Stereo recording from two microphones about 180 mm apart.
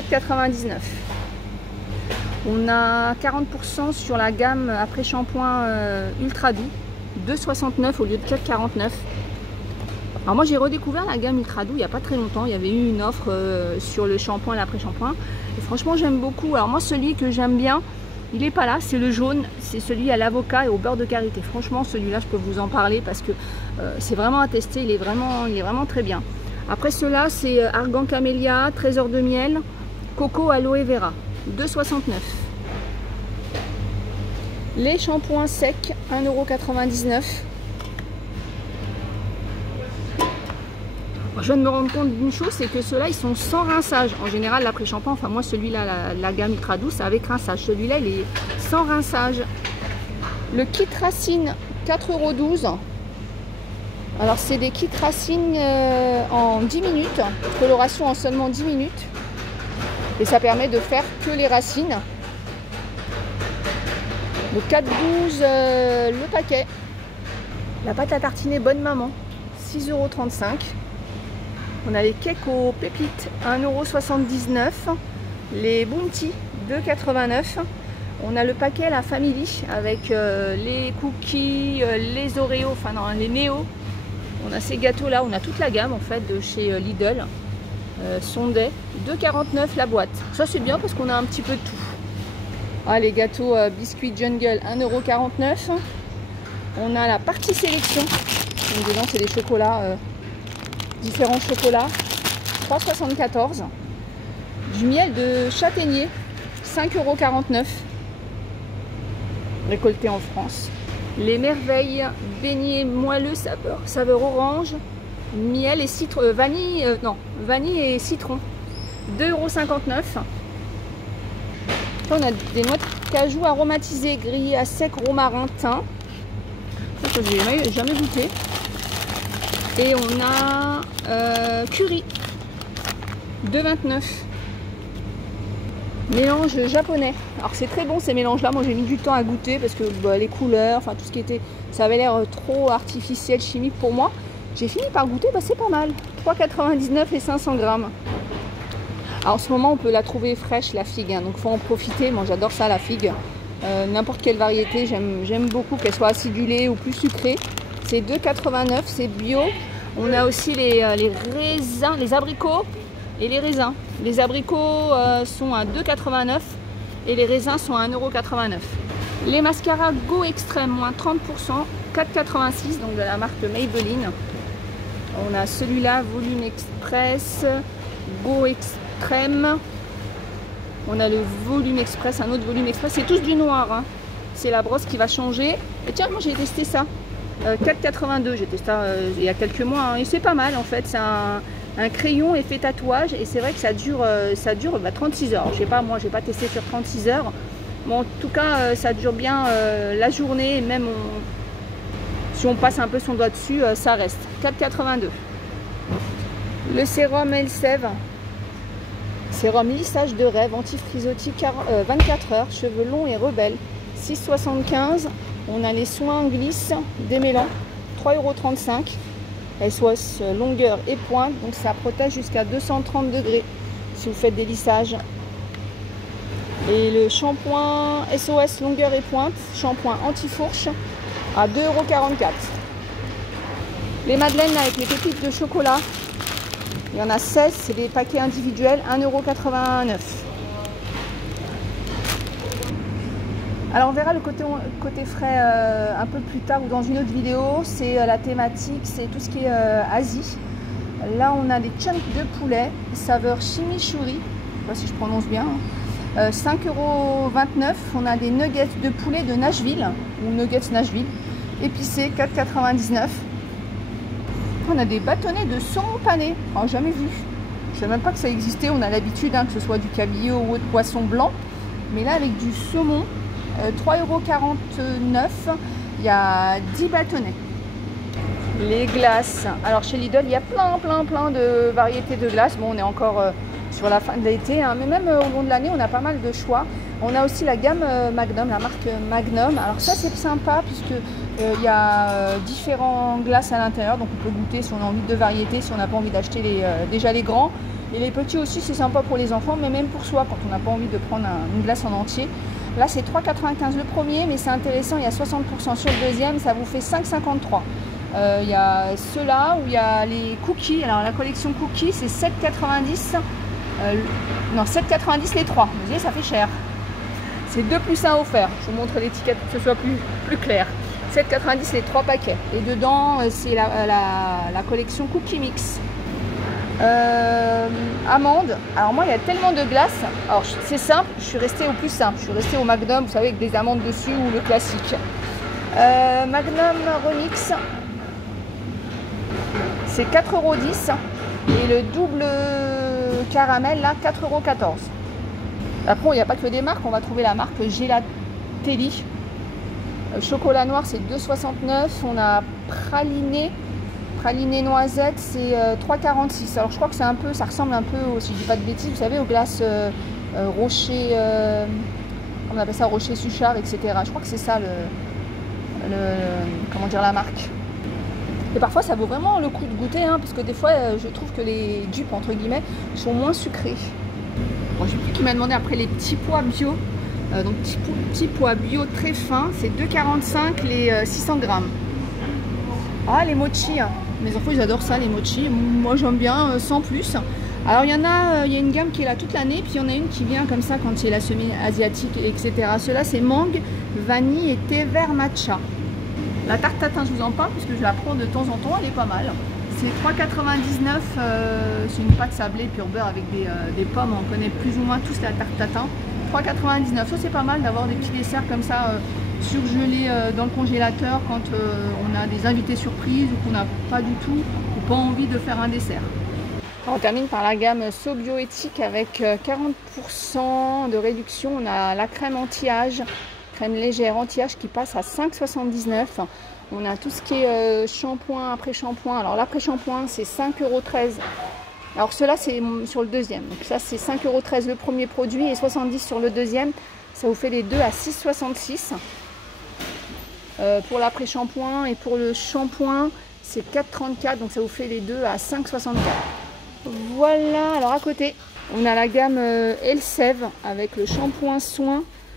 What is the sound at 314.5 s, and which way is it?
Speech, 15° left (ahead or behind).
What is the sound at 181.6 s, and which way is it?
Speech, 20° left (ahead or behind).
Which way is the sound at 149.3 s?
15° left (ahead or behind).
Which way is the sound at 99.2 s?
20° left (ahead or behind).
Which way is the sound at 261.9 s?
10° left (ahead or behind).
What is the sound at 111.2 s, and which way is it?
Speech, 15° left (ahead or behind).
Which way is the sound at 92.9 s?
20° left (ahead or behind).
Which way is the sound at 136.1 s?
20° left (ahead or behind).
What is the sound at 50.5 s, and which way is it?
A woman's voice, 20° left (ahead or behind).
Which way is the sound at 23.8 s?
20° left (ahead or behind).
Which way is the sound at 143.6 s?
20° left (ahead or behind).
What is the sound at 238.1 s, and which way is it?
A woman's voice, 20° left (ahead or behind).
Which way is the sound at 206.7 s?
15° left (ahead or behind).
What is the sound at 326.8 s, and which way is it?
Speech, 15° left (ahead or behind).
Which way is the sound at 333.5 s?
10° left (ahead or behind).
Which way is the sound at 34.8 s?
25° left (ahead or behind).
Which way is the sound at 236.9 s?
20° left (ahead or behind).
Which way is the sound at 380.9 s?
15° left (ahead or behind).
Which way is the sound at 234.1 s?
10° left (ahead or behind).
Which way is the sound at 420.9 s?
15° left (ahead or behind).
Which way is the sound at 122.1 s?
15° left (ahead or behind).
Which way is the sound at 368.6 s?
20° left (ahead or behind).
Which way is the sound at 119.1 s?
10° left (ahead or behind).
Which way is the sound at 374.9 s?
20° left (ahead or behind).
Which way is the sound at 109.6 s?
15° left (ahead or behind).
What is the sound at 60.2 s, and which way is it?
A woman's voice, 15° left (ahead or behind).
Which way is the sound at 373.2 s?
15° left (ahead or behind).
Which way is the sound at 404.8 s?
15° left (ahead or behind).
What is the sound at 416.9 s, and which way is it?
Speech, 15° left (ahead or behind).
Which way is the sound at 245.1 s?
15° left (ahead or behind).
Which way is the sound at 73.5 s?
10° left (ahead or behind).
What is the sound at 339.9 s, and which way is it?
Speech, 10° left (ahead or behind).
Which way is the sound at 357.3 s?
15° left (ahead or behind).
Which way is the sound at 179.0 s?
20° left (ahead or behind).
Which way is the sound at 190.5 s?
15° left (ahead or behind).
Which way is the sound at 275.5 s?
20° left (ahead or behind).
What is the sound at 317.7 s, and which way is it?
Speech, 10° left (ahead or behind).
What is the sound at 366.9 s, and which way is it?
Speech, 5° left (ahead or behind).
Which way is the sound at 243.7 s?
15° left (ahead or behind).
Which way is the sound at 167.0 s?
25° left (ahead or behind).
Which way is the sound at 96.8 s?
25° left (ahead or behind).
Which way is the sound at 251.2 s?
15° left (ahead or behind).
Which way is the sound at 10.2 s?
20° left (ahead or behind).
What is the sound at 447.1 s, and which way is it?
Speech, 5° left (ahead or behind).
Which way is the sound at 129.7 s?
25° left (ahead or behind).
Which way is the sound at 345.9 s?
20° left (ahead or behind).